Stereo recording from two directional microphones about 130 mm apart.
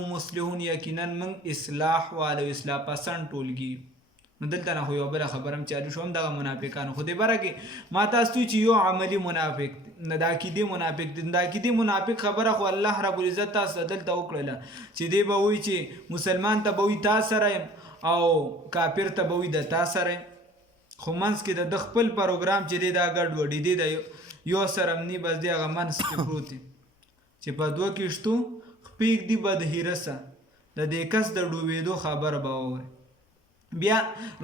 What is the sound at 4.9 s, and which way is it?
A man's voice, 40° right (ahead or behind).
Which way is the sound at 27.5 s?
35° right (ahead or behind).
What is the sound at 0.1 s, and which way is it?
A man's voice, 35° right (ahead or behind).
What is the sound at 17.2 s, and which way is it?
A man's voice, 40° right (ahead or behind).